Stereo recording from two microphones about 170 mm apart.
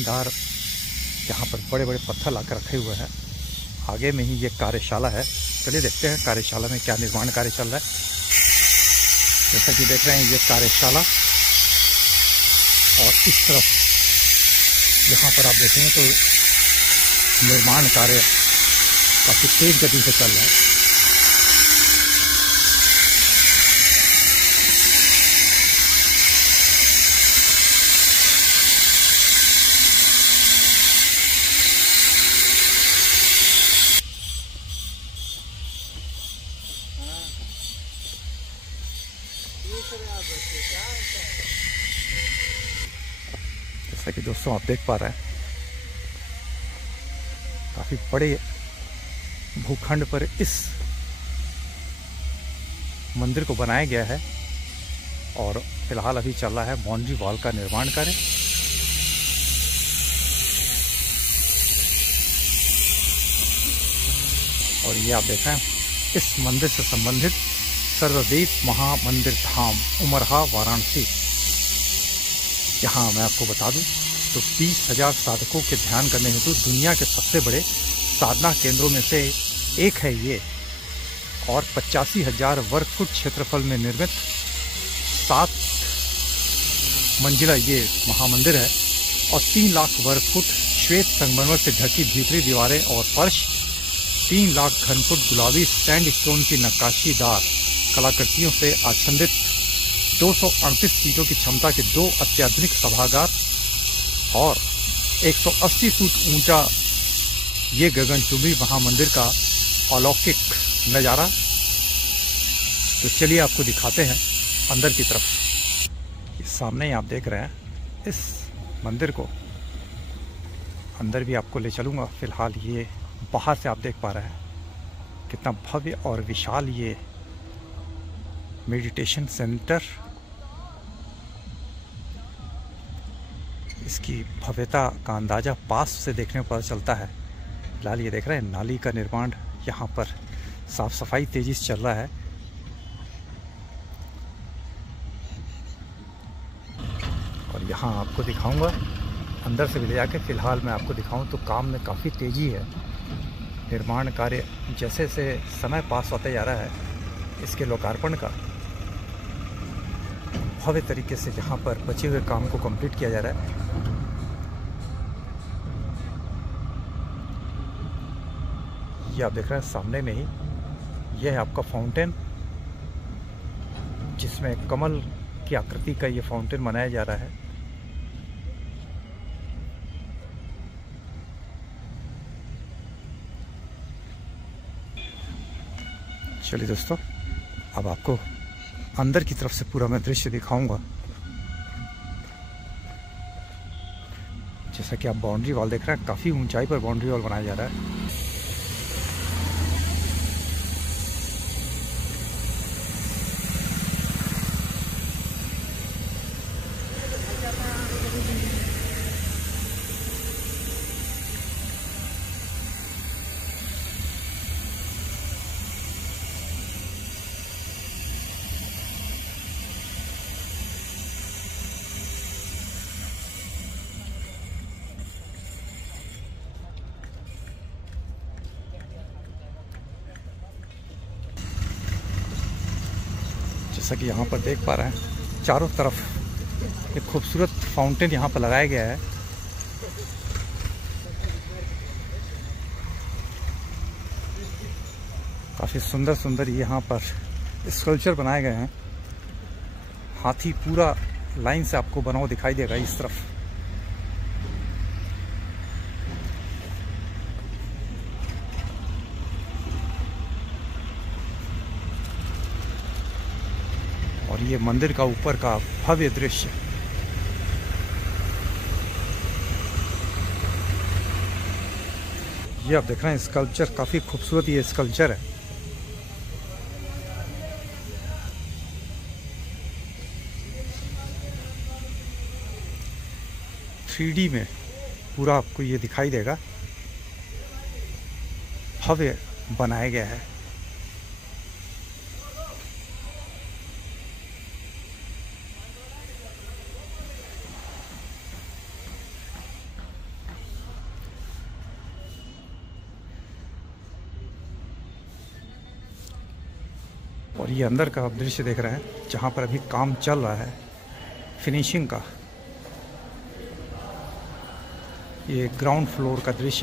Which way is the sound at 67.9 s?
5° left (ahead or behind).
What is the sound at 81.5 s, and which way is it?
Speech, 5° left (ahead or behind).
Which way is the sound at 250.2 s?
15° right (ahead or behind).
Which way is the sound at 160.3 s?
5° left (ahead or behind).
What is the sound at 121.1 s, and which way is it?
Speech, centre (ahead or behind).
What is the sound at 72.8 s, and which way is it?
Speech, 5° left (ahead or behind).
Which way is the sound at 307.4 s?
Centre (ahead or behind).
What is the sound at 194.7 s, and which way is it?
Vehicle, 5° right (ahead or behind).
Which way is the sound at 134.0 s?
Centre (ahead or behind).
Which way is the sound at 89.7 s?
Centre (ahead or behind).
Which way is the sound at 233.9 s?
5° left (ahead or behind).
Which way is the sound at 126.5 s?
5° right (ahead or behind).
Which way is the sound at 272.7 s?
Centre (ahead or behind).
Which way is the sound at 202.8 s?
35° left (ahead or behind).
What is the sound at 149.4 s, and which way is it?
Speech, 5° right (ahead or behind).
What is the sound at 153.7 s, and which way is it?
Speech, centre (ahead or behind).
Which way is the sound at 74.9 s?
5° left (ahead or behind).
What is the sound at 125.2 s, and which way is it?
Speech, 5° right (ahead or behind).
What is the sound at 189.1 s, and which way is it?
Speech, 10° right (ahead or behind).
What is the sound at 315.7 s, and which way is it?
Speech, centre (ahead or behind).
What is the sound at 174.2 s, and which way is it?
Speech, 5° right (ahead or behind).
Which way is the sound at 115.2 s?
30° right (ahead or behind).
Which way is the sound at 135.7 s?
Centre (ahead or behind).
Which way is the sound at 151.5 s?
10° right (ahead or behind).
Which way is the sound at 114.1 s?
30° right (ahead or behind).